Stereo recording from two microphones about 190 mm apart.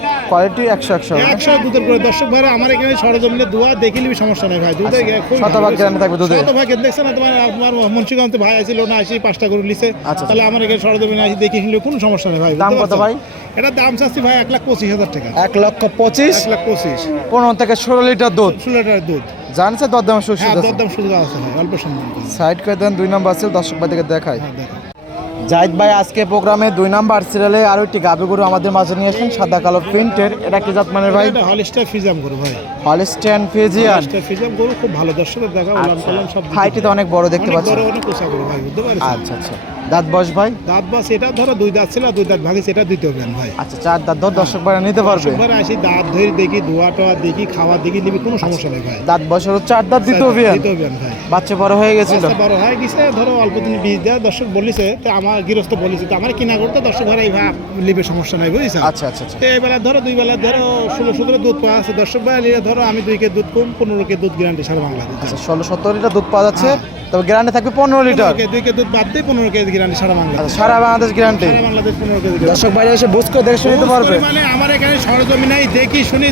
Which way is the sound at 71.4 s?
60° right (ahead or behind).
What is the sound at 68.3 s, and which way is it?
Speech, 60° right (ahead or behind).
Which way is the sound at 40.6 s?
60° right (ahead or behind).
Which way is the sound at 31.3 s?
55° right (ahead or behind).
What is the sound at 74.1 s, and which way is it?
Speech, 55° right (ahead or behind).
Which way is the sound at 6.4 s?
60° right (ahead or behind).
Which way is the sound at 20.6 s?
55° right (ahead or behind).